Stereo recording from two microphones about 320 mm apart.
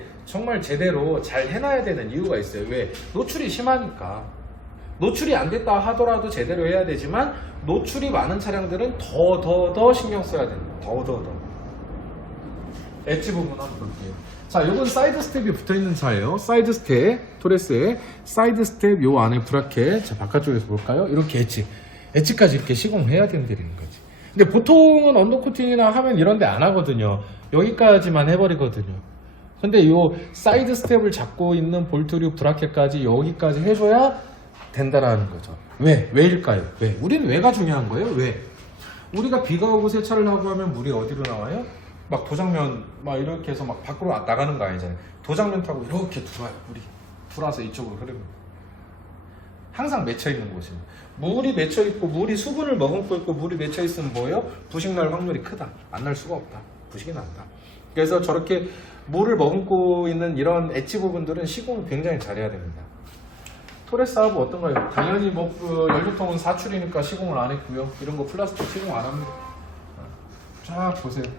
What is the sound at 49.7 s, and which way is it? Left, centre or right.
Speech, centre.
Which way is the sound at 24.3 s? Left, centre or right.
Right.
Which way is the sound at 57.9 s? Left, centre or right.
Centre.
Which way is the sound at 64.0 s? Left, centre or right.
Centre.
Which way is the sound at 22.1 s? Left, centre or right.
Right.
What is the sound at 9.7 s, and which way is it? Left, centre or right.
A man's voice, centre.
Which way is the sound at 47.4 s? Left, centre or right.
Centre.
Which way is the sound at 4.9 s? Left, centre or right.
Centre.